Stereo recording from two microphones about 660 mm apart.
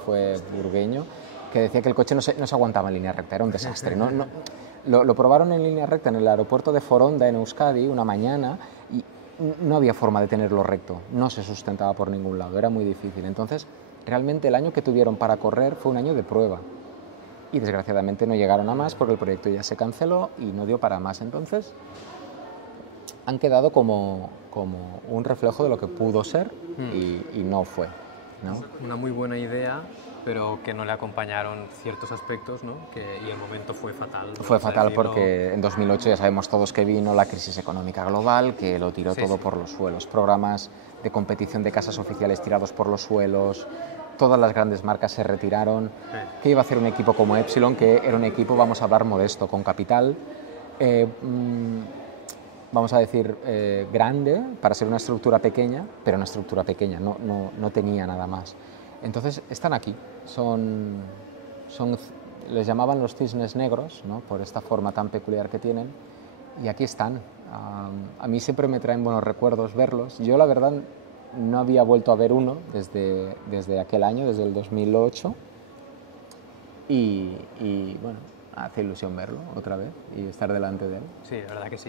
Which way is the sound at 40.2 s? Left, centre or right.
Right.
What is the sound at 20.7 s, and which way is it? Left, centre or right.
Speech, right.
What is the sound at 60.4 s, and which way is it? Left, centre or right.
Speech, right.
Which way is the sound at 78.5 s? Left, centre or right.
Right.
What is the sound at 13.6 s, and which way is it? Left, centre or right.
A man's voice, right.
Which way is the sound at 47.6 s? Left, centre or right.
Right.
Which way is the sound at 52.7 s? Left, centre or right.
Right.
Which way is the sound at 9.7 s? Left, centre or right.
Right.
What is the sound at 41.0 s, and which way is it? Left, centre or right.
Speech, right.